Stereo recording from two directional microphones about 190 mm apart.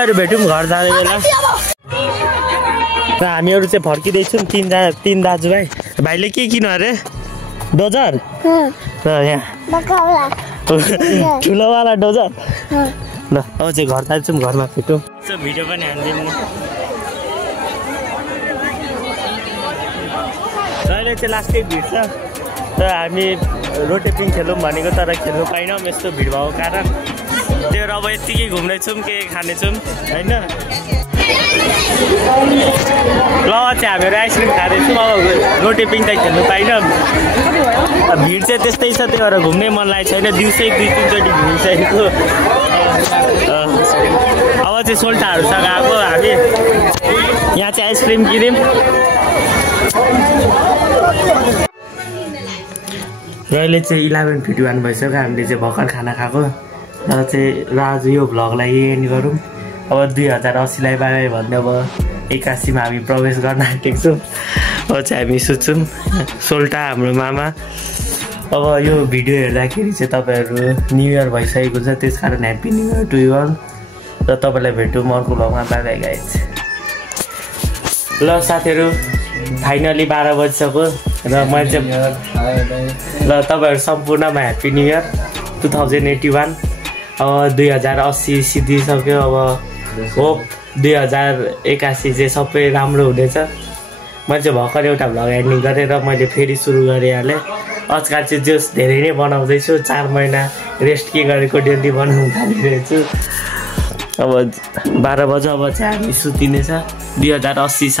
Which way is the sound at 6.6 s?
55° left (ahead or behind).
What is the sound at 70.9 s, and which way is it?
Speech, 20° right (ahead or behind).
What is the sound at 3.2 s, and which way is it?
Speech, 25° right (ahead or behind).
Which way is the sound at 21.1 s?
15° right (ahead or behind).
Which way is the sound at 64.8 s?
Centre (ahead or behind).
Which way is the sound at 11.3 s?
40° left (ahead or behind).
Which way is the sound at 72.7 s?
Centre (ahead or behind).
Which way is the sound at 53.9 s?
15° right (ahead or behind).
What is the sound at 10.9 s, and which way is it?
Speech, 60° left (ahead or behind).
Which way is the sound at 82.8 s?
Centre (ahead or behind).